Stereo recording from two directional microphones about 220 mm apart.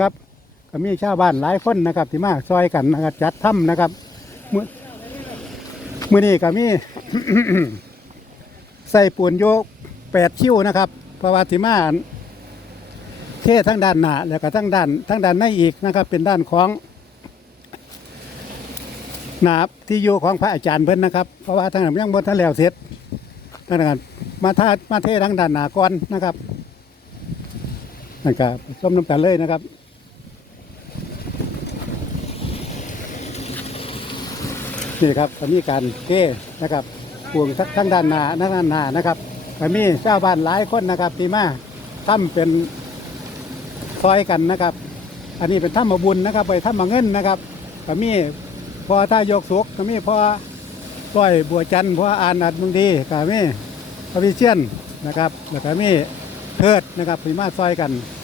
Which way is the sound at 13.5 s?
20° left (ahead or behind).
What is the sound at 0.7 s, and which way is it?
Speech, 5° left (ahead or behind).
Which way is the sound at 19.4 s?
25° left (ahead or behind).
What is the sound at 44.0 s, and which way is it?
Speech, 25° left (ahead or behind).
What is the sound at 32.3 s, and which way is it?
Boat, 25° left (ahead or behind).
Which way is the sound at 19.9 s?
10° left (ahead or behind).